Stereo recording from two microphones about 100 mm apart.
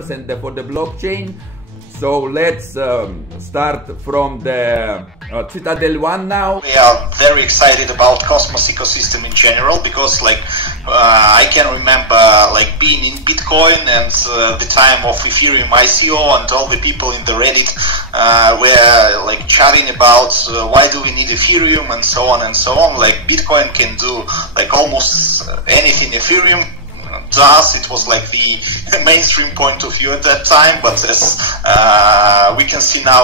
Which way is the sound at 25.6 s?
60° right (ahead or behind).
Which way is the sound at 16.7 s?
55° right (ahead or behind).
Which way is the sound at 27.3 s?
65° right (ahead or behind).